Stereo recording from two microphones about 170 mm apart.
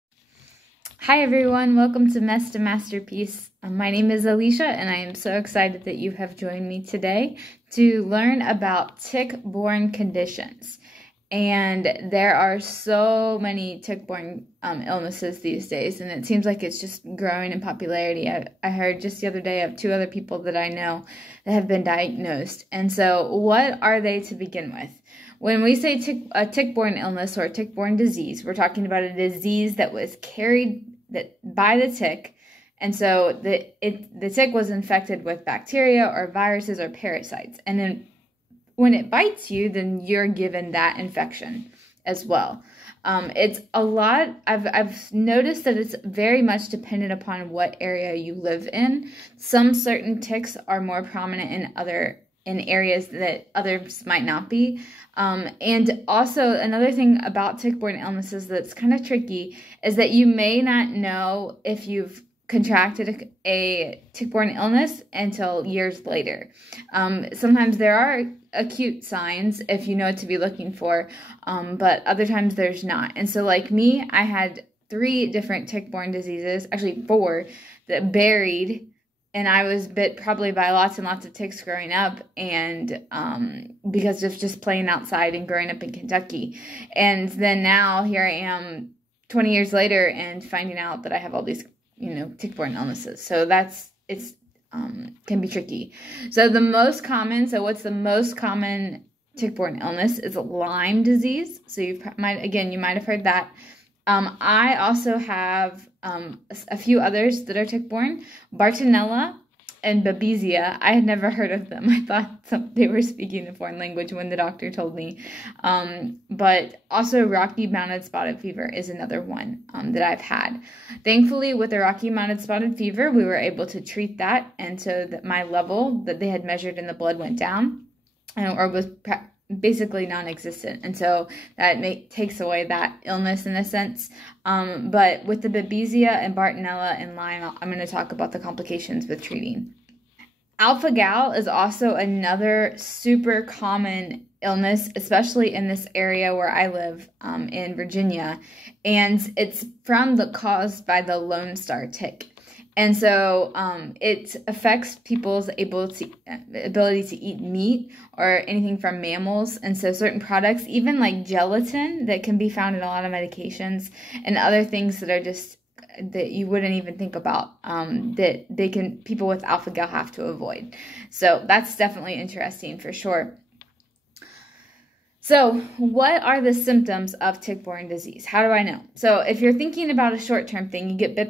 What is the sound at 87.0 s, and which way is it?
A woman's voice, 10° right (ahead or behind).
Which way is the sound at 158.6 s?
10° right (ahead or behind).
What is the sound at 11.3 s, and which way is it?
Speech, 10° right (ahead or behind).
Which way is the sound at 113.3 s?
10° right (ahead or behind).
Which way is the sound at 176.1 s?
5° right (ahead or behind).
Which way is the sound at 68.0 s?
5° right (ahead or behind).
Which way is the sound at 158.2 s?
5° right (ahead or behind).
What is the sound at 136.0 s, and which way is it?
A woman's voice, 5° right (ahead or behind).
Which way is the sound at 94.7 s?
5° right (ahead or behind).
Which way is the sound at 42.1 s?
5° right (ahead or behind).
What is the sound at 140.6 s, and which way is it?
A woman's voice, 5° right (ahead or behind).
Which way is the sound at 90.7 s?
5° right (ahead or behind).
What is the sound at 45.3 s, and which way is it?
Speech, 5° right (ahead or behind).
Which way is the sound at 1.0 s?
10° right (ahead or behind).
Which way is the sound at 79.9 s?
5° right (ahead or behind).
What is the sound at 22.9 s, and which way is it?
A woman's voice, 10° right (ahead or behind).